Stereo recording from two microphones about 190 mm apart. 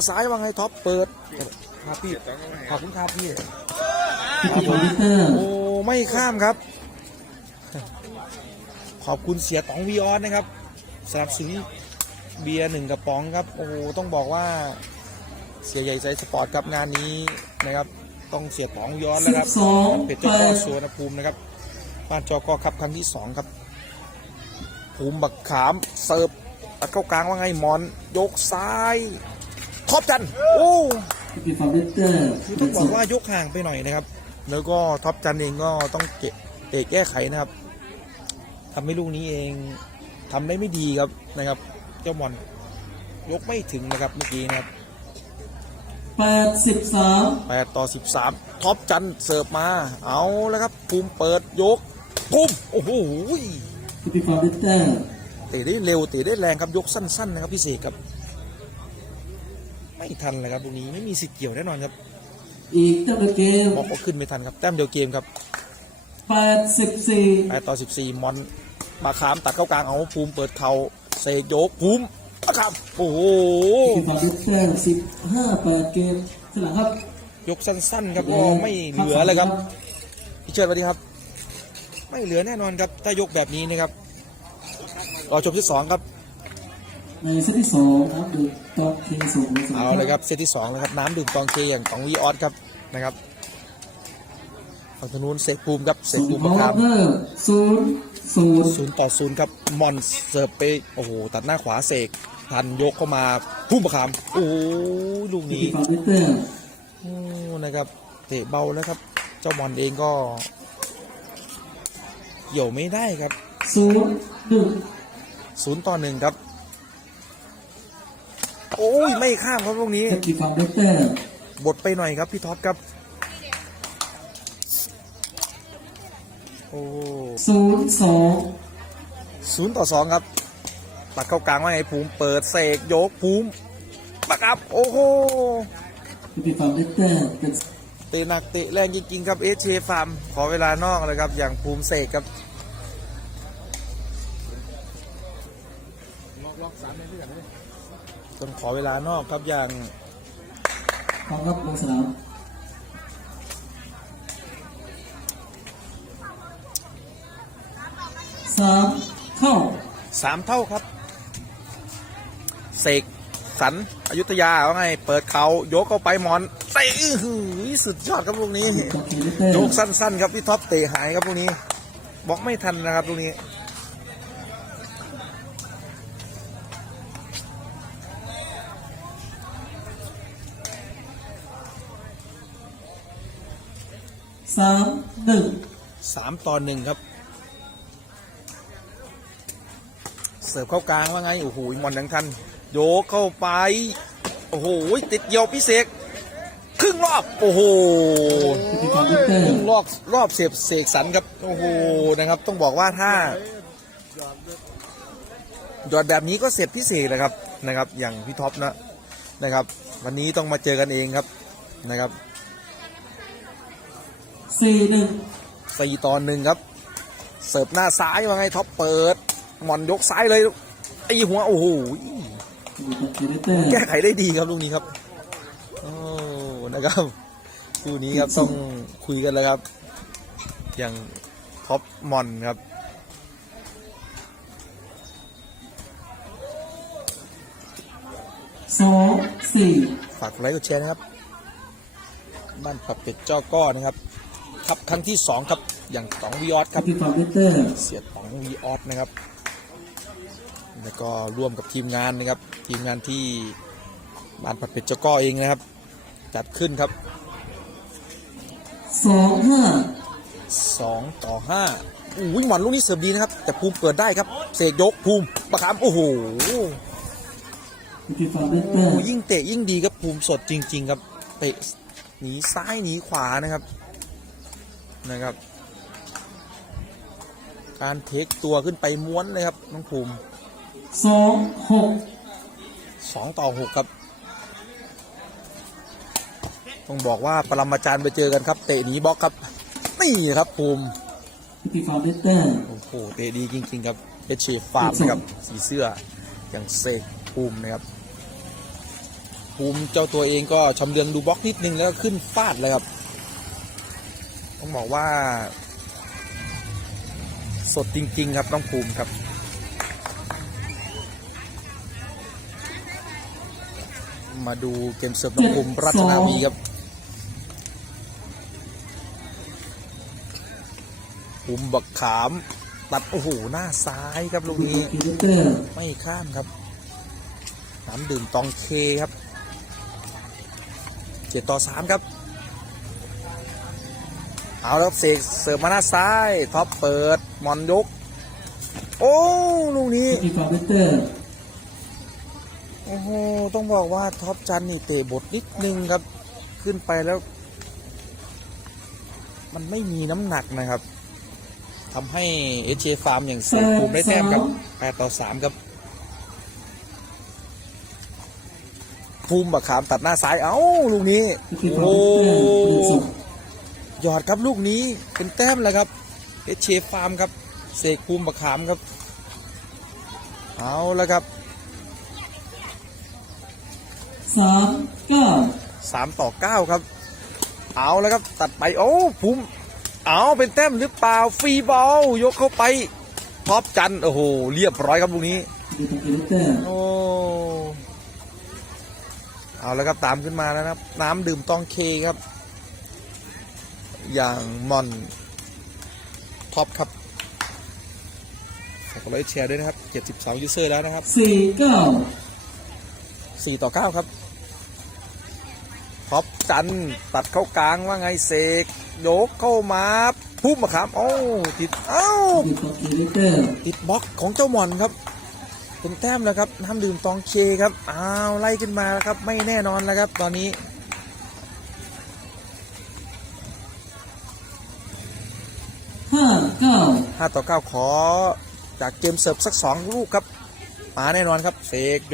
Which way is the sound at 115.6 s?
20° left (ahead or behind).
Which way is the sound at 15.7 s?
20° left (ahead or behind).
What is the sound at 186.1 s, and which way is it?
A man's voice, 35° left (ahead or behind).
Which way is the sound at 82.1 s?
50° left (ahead or behind).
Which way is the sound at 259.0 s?
35° left (ahead or behind).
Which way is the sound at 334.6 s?
20° left (ahead or behind).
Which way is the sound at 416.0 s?
25° left (ahead or behind).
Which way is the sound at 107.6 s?
30° left (ahead or behind).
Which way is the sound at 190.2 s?
15° left (ahead or behind).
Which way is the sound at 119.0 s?
15° left (ahead or behind).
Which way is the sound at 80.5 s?
25° left (ahead or behind).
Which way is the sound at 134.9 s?
20° left (ahead or behind).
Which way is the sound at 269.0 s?
15° left (ahead or behind).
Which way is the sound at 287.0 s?
15° left (ahead or behind).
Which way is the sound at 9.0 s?
30° left (ahead or behind).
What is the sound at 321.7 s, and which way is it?
Speech, 20° left (ahead or behind).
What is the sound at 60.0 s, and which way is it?
A woman's voice, 40° left (ahead or behind).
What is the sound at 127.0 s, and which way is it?
Speech, 35° left (ahead or behind).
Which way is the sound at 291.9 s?
30° left (ahead or behind).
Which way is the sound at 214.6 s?
30° left (ahead or behind).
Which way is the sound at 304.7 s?
15° left (ahead or behind).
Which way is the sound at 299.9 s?
30° left (ahead or behind).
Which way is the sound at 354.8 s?
40° left (ahead or behind).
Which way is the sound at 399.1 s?
45° left (ahead or behind).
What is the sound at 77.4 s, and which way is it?
Speech, 40° left (ahead or behind).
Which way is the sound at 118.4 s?
5° right (ahead or behind).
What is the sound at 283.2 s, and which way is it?
Speech, 30° left (ahead or behind).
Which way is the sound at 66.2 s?
35° left (ahead or behind).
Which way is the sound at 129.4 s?
20° left (ahead or behind).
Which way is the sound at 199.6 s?
25° left (ahead or behind).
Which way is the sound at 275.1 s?
10° left (ahead or behind).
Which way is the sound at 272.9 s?
15° left (ahead or behind).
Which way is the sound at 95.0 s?
20° left (ahead or behind).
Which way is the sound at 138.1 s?
25° left (ahead or behind).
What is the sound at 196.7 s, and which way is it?
Music, 5° left (ahead or behind).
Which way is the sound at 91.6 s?
25° left (ahead or behind).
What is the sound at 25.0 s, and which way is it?
A man's voice, 20° left (ahead or behind).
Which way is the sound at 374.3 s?
30° left (ahead or behind).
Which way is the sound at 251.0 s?
25° left (ahead or behind).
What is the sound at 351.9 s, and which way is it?
Speech, 30° left (ahead or behind).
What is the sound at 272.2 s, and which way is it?
Speech, 15° left (ahead or behind).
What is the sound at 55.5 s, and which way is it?
A woman's voice, 20° left (ahead or behind).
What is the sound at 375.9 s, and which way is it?
Speech, 5° left (ahead or behind).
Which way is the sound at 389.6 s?
15° left (ahead or behind).